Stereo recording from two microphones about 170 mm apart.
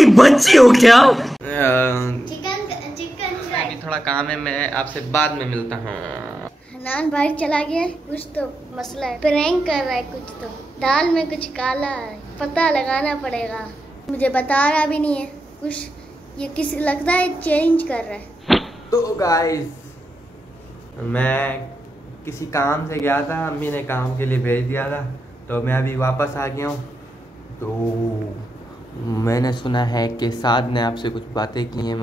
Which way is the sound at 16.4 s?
5° left (ahead or behind).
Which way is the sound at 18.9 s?
20° left (ahead or behind).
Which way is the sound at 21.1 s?
10° left (ahead or behind).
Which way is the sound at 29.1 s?
20° left (ahead or behind).